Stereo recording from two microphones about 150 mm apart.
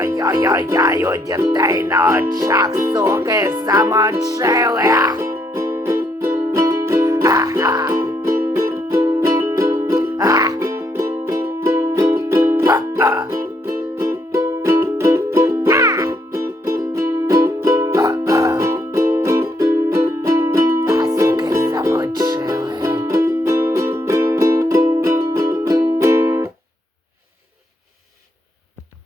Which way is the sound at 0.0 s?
20° right (ahead or behind).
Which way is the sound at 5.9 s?
20° right (ahead or behind).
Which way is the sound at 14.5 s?
20° right (ahead or behind).